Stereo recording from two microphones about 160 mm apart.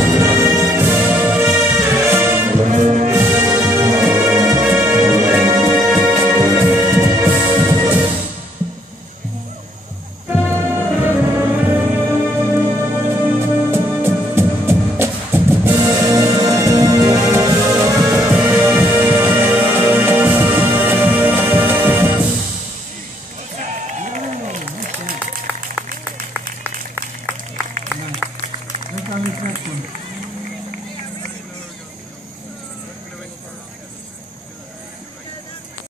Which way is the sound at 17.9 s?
20° right (ahead or behind).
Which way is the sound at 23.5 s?
50° right (ahead or behind).